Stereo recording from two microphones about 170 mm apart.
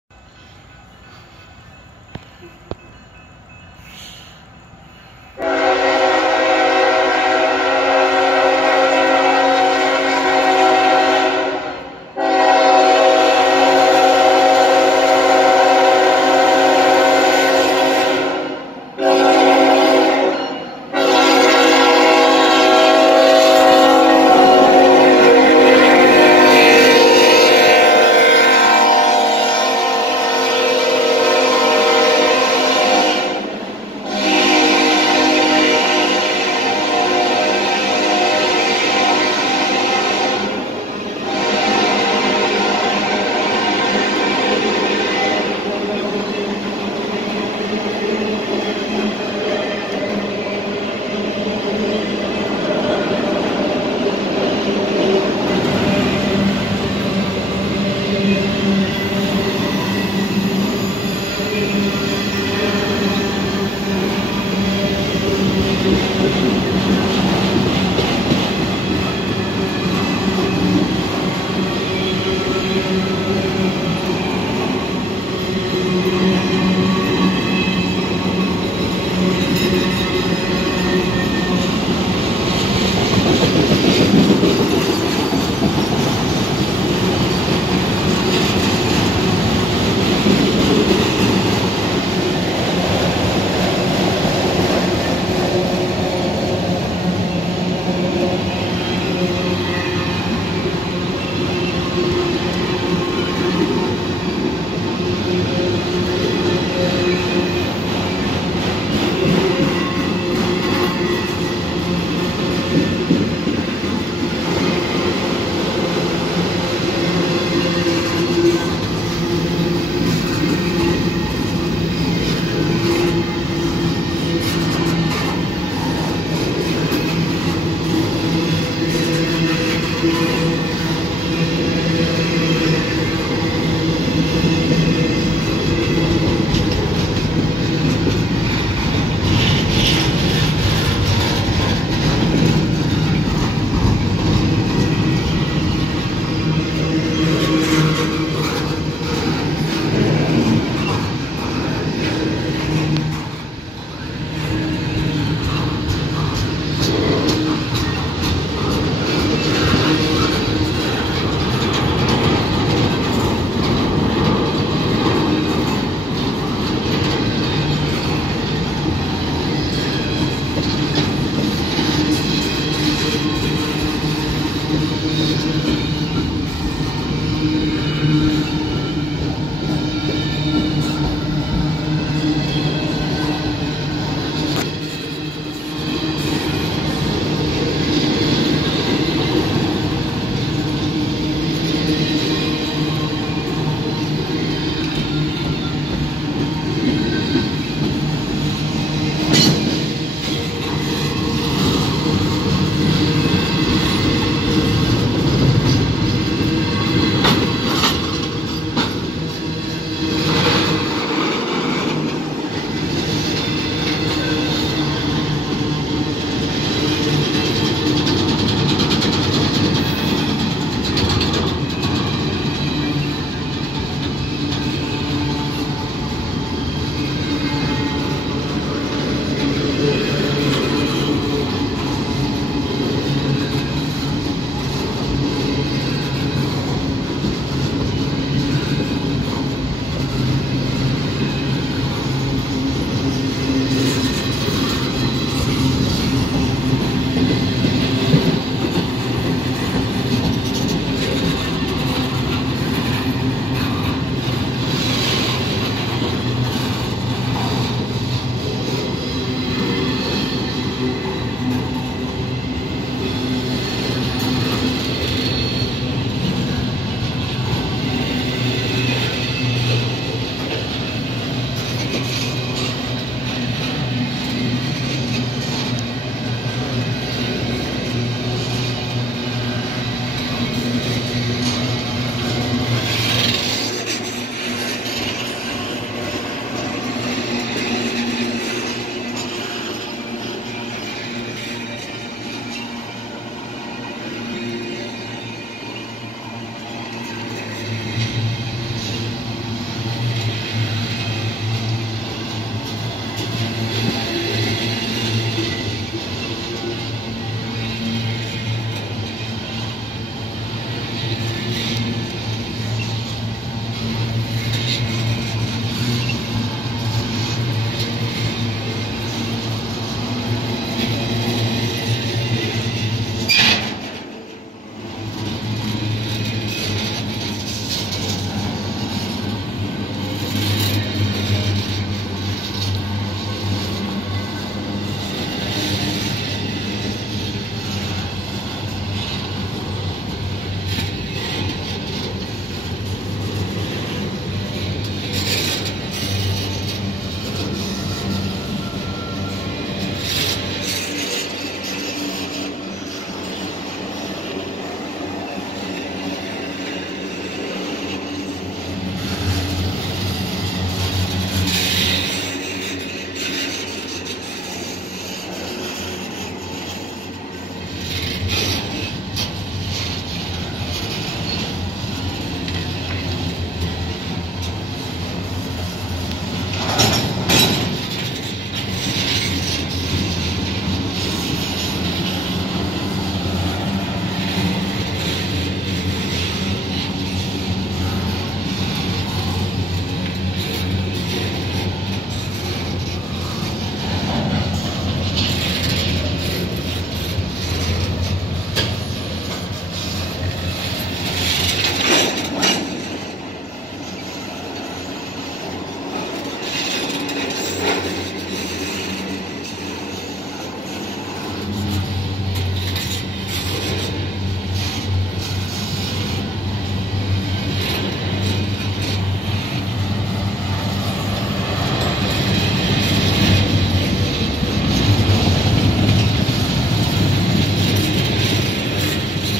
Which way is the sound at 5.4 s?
10° right (ahead or behind).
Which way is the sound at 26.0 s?
70° left (ahead or behind).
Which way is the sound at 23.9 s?
10° left (ahead or behind).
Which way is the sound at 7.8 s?
Centre (ahead or behind).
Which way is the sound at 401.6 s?
90° left.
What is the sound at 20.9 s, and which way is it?
Train, 5° right (ahead or behind).